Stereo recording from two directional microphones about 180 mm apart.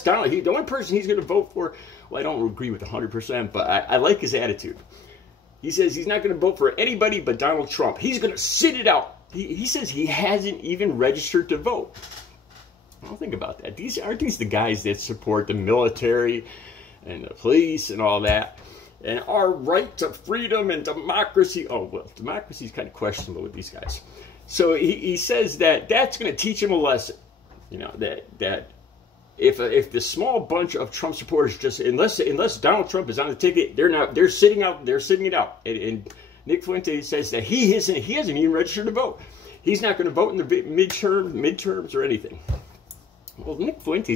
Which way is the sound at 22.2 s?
15° left (ahead or behind).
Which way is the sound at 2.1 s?
15° left (ahead or behind).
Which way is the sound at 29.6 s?
15° left (ahead or behind).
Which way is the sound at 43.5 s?
10° left (ahead or behind).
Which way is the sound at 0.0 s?
15° left (ahead or behind).